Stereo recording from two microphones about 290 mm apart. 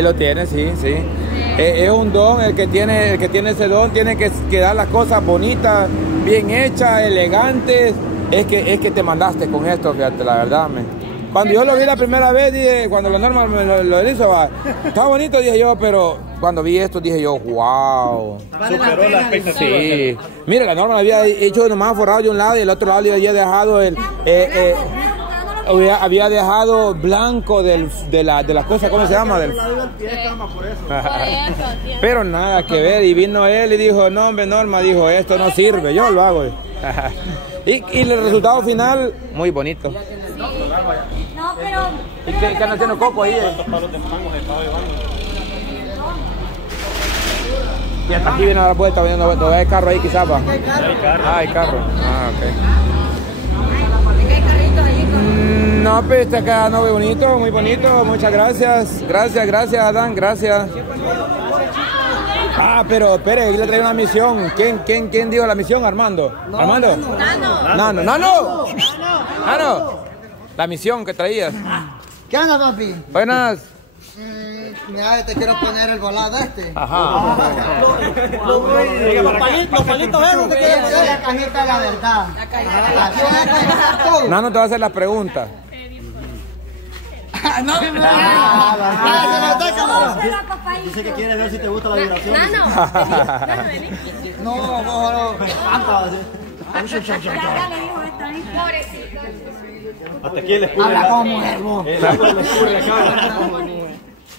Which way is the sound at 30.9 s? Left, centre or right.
Centre.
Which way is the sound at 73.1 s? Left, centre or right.
Centre.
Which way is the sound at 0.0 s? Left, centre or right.
Centre.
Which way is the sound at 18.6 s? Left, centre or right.
Left.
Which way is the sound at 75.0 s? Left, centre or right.
Right.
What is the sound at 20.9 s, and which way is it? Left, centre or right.
A man's voice, centre.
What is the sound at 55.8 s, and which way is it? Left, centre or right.
Speech, centre.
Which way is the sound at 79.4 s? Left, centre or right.
Centre.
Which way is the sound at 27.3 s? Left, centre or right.
Right.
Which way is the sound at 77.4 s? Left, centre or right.
Left.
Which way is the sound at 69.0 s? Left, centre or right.
Left.